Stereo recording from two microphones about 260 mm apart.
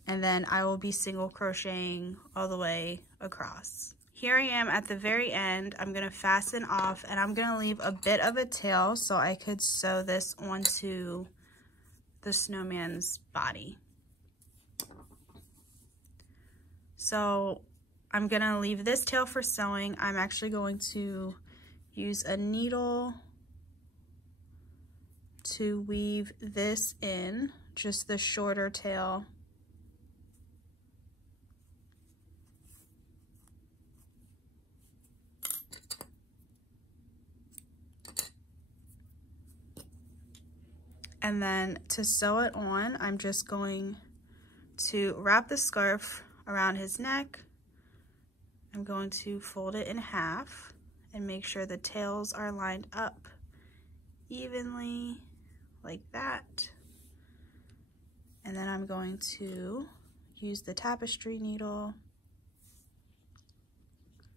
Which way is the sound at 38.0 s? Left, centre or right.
Centre.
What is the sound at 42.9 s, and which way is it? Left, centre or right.
A woman's voice, centre.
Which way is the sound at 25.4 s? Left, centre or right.
Centre.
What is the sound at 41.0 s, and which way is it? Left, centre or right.
A woman's voice, centre.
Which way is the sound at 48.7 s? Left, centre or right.
Centre.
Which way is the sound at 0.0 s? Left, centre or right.
Centre.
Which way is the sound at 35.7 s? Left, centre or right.
Left.